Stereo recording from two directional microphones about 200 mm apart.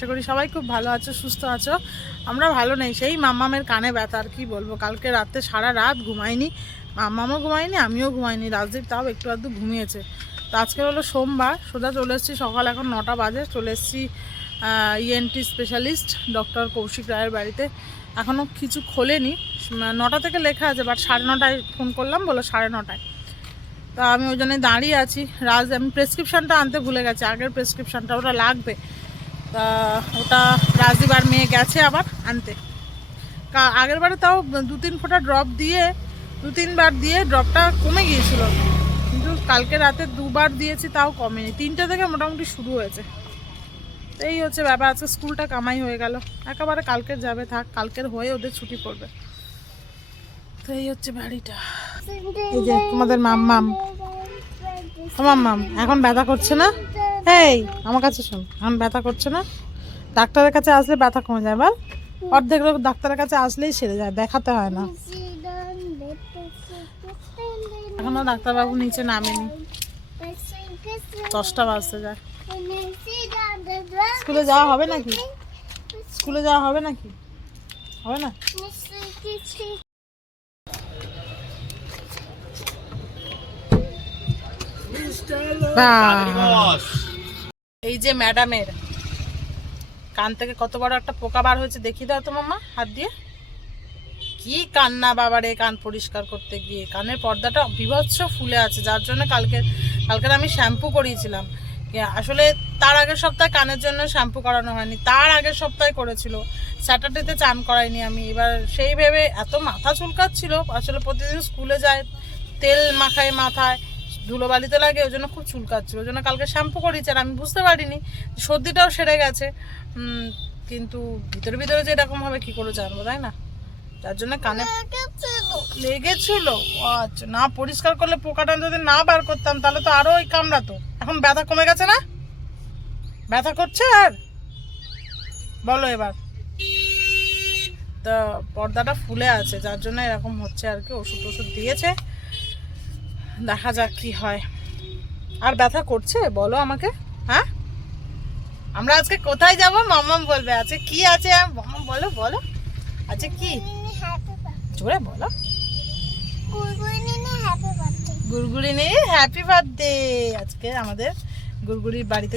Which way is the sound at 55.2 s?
Centre (ahead or behind).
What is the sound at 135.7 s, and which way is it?
Speech, 5° right (ahead or behind).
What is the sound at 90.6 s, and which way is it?
Speech, 5° right (ahead or behind).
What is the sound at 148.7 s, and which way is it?
Speech, 5° right (ahead or behind).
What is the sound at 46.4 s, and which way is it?
Speech, 5° right (ahead or behind).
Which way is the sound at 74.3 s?
15° right (ahead or behind).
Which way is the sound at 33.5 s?
10° right (ahead or behind).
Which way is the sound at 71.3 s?
5° right (ahead or behind).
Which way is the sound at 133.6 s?
5° right (ahead or behind).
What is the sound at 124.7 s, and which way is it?
Speech, 15° right (ahead or behind).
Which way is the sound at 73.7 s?
25° right (ahead or behind).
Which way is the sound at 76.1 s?
10° right (ahead or behind).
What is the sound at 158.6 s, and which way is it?
Speech, 5° right (ahead or behind).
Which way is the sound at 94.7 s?
5° right (ahead or behind).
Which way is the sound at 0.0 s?
5° right (ahead or behind).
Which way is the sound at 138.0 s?
5° right (ahead or behind).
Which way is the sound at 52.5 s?
10° right (ahead or behind).